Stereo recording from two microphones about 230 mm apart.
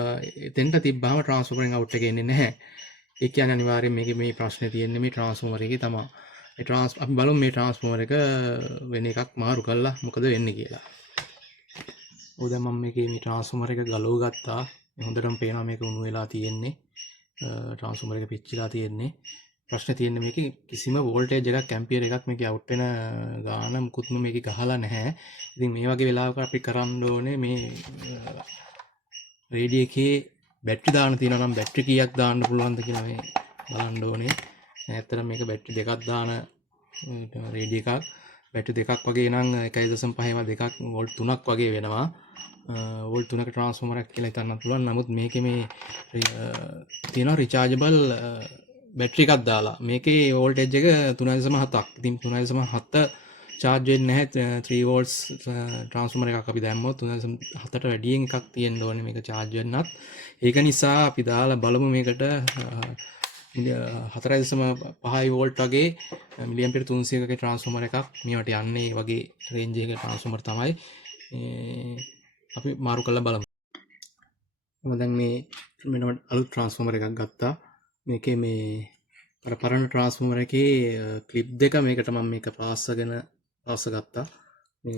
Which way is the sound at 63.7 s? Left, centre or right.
Left.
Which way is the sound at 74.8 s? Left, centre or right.
Left.